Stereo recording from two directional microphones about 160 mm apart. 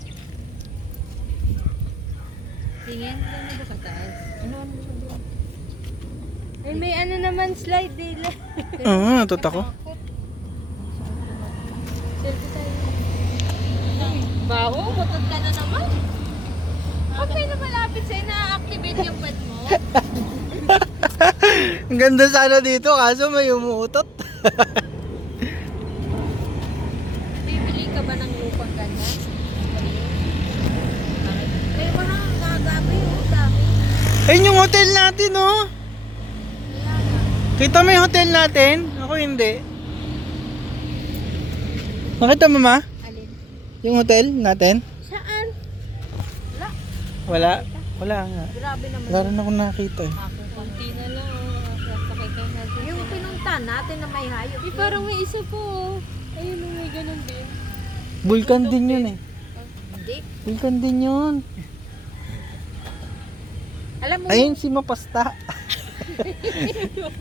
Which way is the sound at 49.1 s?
35° right (ahead or behind).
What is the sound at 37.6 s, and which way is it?
Speech, 10° right (ahead or behind).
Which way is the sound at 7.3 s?
90° right.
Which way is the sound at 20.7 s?
35° right (ahead or behind).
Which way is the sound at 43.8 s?
65° right (ahead or behind).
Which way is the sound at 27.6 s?
90° right.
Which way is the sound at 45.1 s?
50° right (ahead or behind).